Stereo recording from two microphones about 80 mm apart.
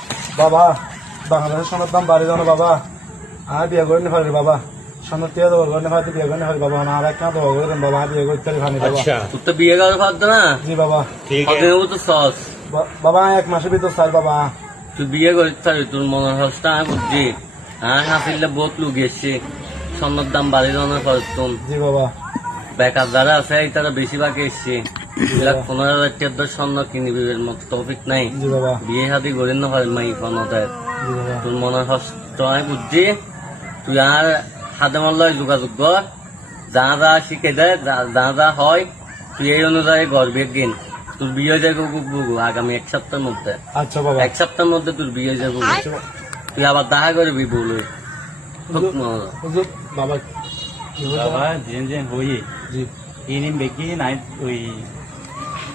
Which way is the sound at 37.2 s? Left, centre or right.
Right.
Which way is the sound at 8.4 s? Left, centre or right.
Centre.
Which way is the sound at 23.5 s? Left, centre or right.
Right.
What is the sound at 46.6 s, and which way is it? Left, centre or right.
A man's voice, right.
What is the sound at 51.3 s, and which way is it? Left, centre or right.
A man's voice, right.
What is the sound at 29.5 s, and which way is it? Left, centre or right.
A man's voice, right.